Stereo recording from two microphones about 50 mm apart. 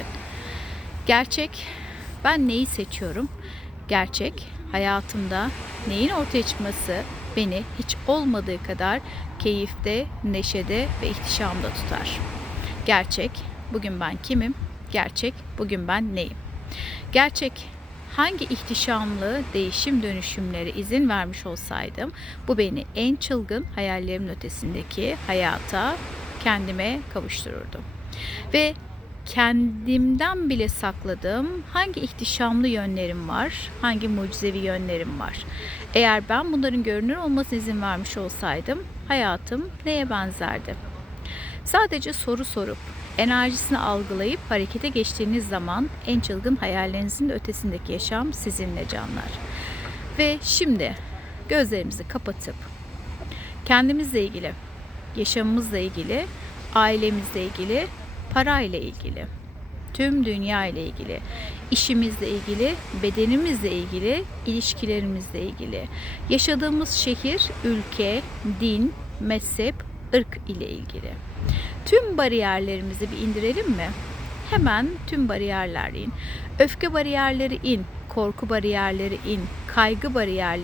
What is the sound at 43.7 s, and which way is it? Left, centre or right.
Speech, centre.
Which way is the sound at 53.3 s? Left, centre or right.
Right.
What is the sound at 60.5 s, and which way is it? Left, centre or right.
Speech, right.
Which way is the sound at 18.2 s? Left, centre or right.
Centre.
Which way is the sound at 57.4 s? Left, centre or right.
Centre.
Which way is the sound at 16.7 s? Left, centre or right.
Centre.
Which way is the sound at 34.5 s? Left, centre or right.
Centre.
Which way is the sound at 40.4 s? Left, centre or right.
Centre.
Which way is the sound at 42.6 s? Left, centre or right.
Centre.